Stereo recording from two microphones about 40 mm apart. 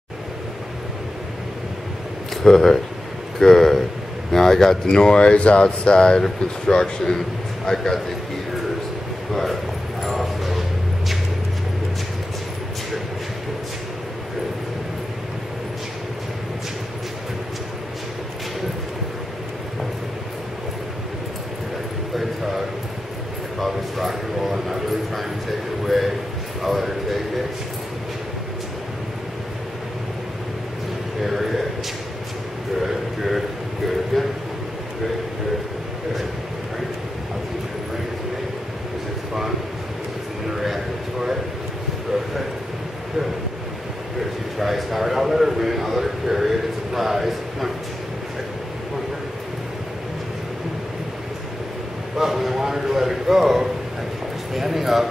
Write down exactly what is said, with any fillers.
Good, good. Now I got the noise outside of construction. I got the heaters, but I also play tug. I call this rock and roll. I'm not really trying to take it away. I'll let her take it. Carry it. Good, good, good, good, good, good, good. Right? I'll teach you to bring it to me because it's fun. It's an interactive toy. Good, good, good. She tries hard. I'll let her win. I'll let her carry it. It's a prize. Come on. Come on, girl. But when I want her to let it go, I keep her standing up.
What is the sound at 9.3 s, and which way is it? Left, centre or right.
Speech, centre.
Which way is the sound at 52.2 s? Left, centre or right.
Centre.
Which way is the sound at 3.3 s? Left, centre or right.
Centre.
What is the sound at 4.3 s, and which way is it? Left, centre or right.
A man's voice, centre.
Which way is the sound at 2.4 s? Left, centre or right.
Centre.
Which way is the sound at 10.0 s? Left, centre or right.
Centre.